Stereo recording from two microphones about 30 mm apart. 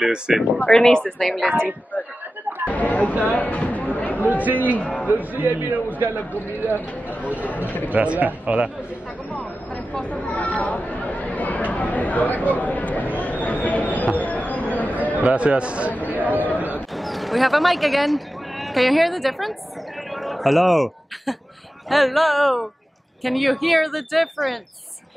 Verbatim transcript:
Lucy. Her niece is named Lucy. Lucy, Lucy, él vino a buscar la comida. Gracias. Hola. Gracias. We have a mic again. Can you hear the difference? Hello. Hello. Can you hear the difference?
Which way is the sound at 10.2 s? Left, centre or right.
Left.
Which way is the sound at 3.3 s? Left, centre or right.
Left.